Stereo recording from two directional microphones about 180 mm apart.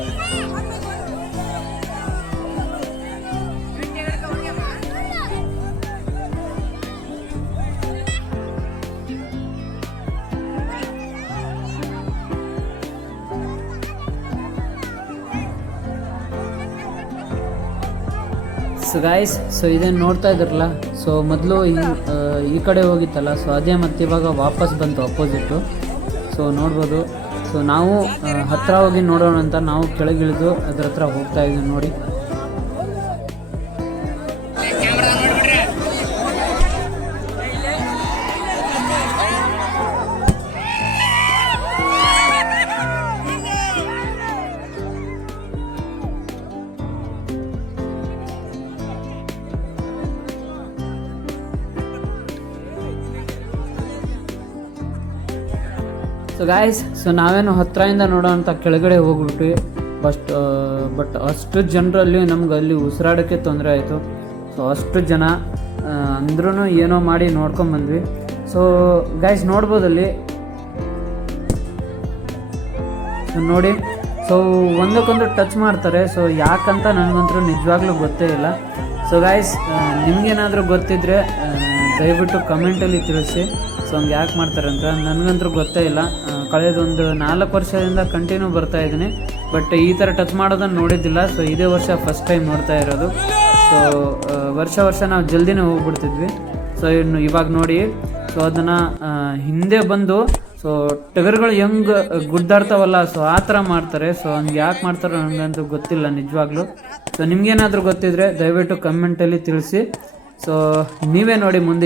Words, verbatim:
So guys, so ಇದನ್ನು ನೋಡ್ತಾ ಇದ್ರಲ್ಲ, ಸೊ ಮೊದಲು ಈ ಕಡೆ ಹೋಗಿತ್ತಲ್ಲ, ಸೊ ಅದೇ ಮತ್ತು ಇವಾಗ ವಾಪಸ್ ಬಂತು ಅಪೋಸಿಟ್ಟು. ಸೊ ನೋಡ್ಬೋದು. ಸೊ ನಾವು ಹತ್ತಿರ ಹೋಗಿ ನೋಡೋಣ ಅಂತ ನಾವು ಕೆಳಗಿಳಿದು ಅದ್ರ ಹತ್ರ ಹೋಗ್ತಾ ಇದ್ದೀವಿ ನೋಡಿ. ಸೊ ಗಾಯ್ಸ್, ಸೊ ನಾವೇನು ಹತ್ತಿರದಿಂದ ನೋಡೋಂಥ ಕೆಳಗಡೆ ಹೋಗ್ಬಿಟ್ವಿ. ಫಸ್ಟ್ ಬಟ್ ಅಷ್ಟು ಜನರಲ್ಲಿ ನಮ್ಗೆ ಅಲ್ಲಿ ಉಸಿರಾಡೋಕ್ಕೆ ತೊಂದರೆ ಆಯಿತು. ಸೊ ಅಷ್ಟು ಜನ ಅಂದ್ರೂ ಏನೋ ಮಾಡಿ ನೋಡ್ಕೊಂಬಂದ್ವಿ. ಸೊ ಗಾಯ್ಸ್ ನೋಡ್ಬೋದಲ್ಲಿ ನೋಡಿ, ಸೊ ಒಂದಕ್ಕೊಂದು ಟಚ್ ಮಾಡ್ತಾರೆ. ಸೊ ಯಾಕಂತ ನನಗಂತೂ ನಿಜವಾಗ್ಲೂ ಗೊತ್ತೇ ಇಲ್ಲ. ಸೊ ಗಾಯ್ಸ್, ನಿಮಗೇನಾದರೂ ಗೊತ್ತಿದ್ದರೆ ದಯವಿಟ್ಟು ಕಮೆಂಟಲ್ಲಿ ತಿಳಿಸಿ. ಸೊ ಹಂಗೆ ಯಾಕೆ ಮಾಡ್ತಾರೆ ಅಂತ ನನಗಂತೂ ಗೊತ್ತೇ ಇಲ್ಲ. ಕಳೆದೊಂದು ನಾಲ್ಕು ವರ್ಷದಿಂದ ಕಂಟಿನ್ಯೂ ಬರ್ತಾಯಿದ್ದೀನಿ, ಬಟ್ ಈ ಥರ ಟಚ್ ಮಾಡೋದನ್ನು ನೋಡಿದ್ದಿಲ್ಲ. ಸೊ ಇದೇ ವರ್ಷ ಫಸ್ಟ್ ಟೈಮ್ ನೋಡ್ತಾ ಇರೋದು. ಸೊ ವರ್ಷ ವರ್ಷ ನಾವು ಜಲ್ದಿನೇ ಹೋಗ್ಬಿಡ್ತಿದ್ವಿ. ಸೊ ಇನ್ನು ಇವಾಗ ನೋಡಿ, ಸೊ ಅದನ್ನು ಹಿಂದೆ ಬಂದು ಸೊ ಟಗರುಗಳು ಹೆಂಗೆ ಗುಡ್ದಾಡ್ತಾವಲ್ಲ, ಸೊ ಆ ಥರ ಮಾಡ್ತಾರೆ. ಸೊ ಹಂಗೆ ಯಾಕೆ ಮಾಡ್ತಾರೋ ನನಗಂತೂ ಗೊತ್ತಿಲ್ಲ ನಿಜವಾಗ್ಲೂ. ಸೊ ನಿಮಗೇನಾದರೂ ಗೊತ್ತಿದ್ದರೆ ದಯವಿಟ್ಟು ಕಮೆಂಟಲ್ಲಿ ತಿಳಿಸಿ. ಸೊ ನೀವೇ ನೋಡಿ ಮುಂದೆ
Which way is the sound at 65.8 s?
15° right (ahead or behind).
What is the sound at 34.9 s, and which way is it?
Vehicle, 50° left (ahead or behind).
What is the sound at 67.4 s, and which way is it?
Speech, 20° right (ahead or behind).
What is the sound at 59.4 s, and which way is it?
Music, 30° right (ahead or behind).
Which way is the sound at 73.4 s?
15° right (ahead or behind).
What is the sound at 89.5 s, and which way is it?
Speech, 10° right (ahead or behind).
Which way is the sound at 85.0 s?
20° right (ahead or behind).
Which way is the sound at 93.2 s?
40° left (ahead or behind).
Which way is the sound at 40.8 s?
55° left (ahead or behind).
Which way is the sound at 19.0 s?
35° right (ahead or behind).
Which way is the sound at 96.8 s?
10° right (ahead or behind).